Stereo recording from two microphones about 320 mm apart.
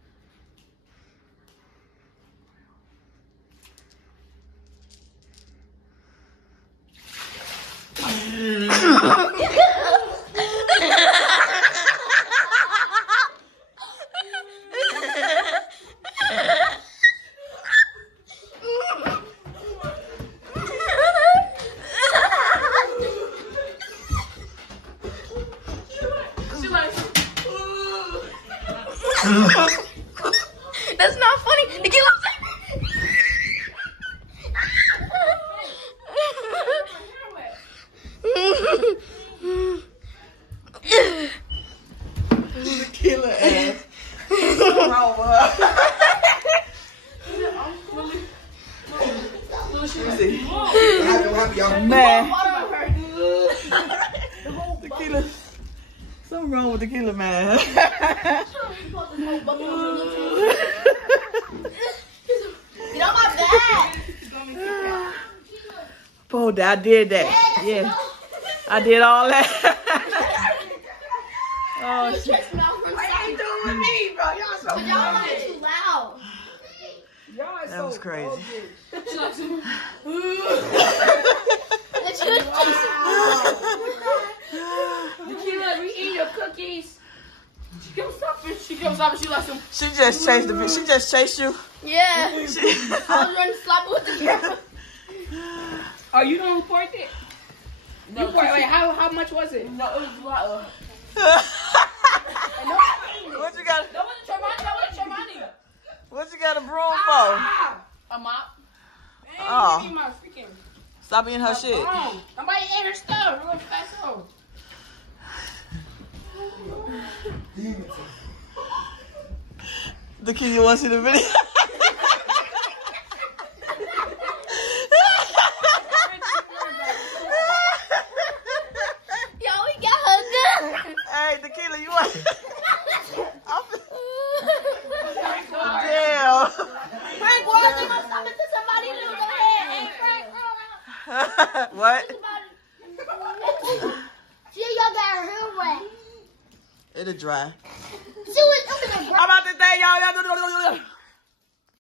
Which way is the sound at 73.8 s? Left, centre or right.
Centre.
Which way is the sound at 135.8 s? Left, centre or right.
Centre.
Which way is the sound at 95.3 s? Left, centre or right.
Centre.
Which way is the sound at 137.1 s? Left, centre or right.
Centre.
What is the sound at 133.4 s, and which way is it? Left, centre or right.
Laughter, centre.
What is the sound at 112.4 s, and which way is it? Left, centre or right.
A woman's voice, centre.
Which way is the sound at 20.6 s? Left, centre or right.
Centre.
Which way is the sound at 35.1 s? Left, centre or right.
Centre.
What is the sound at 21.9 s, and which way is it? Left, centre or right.
Laughter, centre.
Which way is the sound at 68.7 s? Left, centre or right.
Centre.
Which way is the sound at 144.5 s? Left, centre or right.
Centre.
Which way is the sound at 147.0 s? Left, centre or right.
Centre.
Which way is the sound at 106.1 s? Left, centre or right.
Centre.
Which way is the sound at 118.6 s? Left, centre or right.
Centre.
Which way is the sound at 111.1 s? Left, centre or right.
Centre.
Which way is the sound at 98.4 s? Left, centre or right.
Left.